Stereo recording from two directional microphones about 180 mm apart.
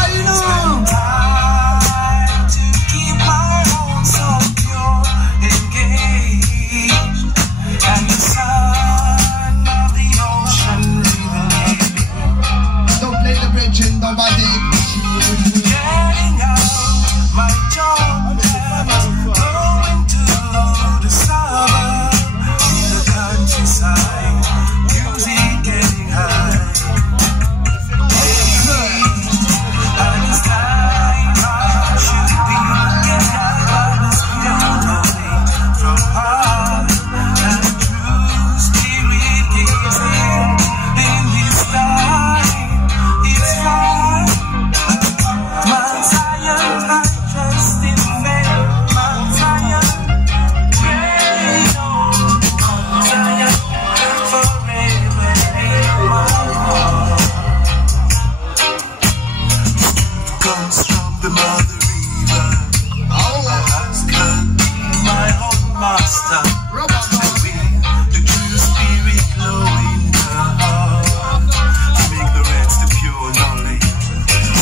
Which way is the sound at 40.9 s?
35° right (ahead or behind).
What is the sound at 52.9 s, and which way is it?
Music, 50° right (ahead or behind).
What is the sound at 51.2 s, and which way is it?
Music, 45° right (ahead or behind).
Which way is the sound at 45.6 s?
35° right (ahead or behind).